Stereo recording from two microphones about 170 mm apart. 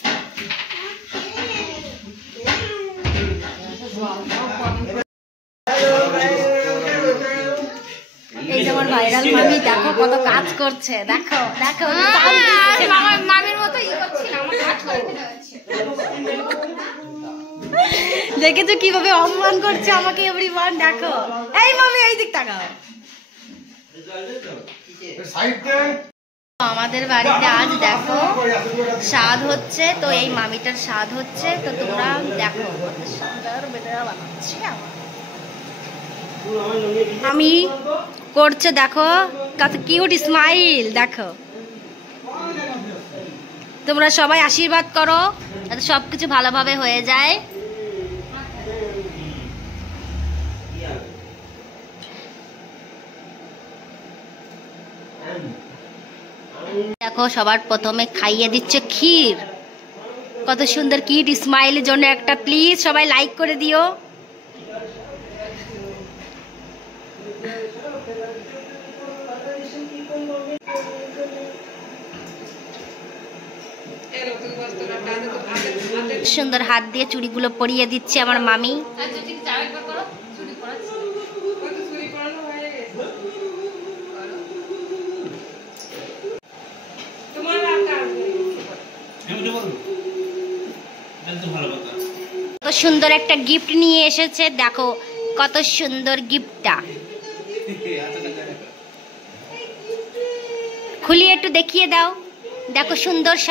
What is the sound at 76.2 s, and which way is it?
A woman's voice, 5° right (ahead or behind).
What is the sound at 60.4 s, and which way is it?
A woman's voice, 5° right (ahead or behind).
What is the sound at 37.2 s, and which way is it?
A woman's voice, 10° right (ahead or behind).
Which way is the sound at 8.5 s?
20° right (ahead or behind).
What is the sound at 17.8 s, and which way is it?
A woman's voice, 20° right (ahead or behind).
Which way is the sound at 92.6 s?
Centre (ahead or behind).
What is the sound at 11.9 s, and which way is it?
A child's voice, centre (ahead or behind).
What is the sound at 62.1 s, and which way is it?
A woman's voice, centre (ahead or behind).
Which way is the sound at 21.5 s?
15° right (ahead or behind).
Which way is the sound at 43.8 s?
10° right (ahead or behind).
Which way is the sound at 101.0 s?
5° right (ahead or behind).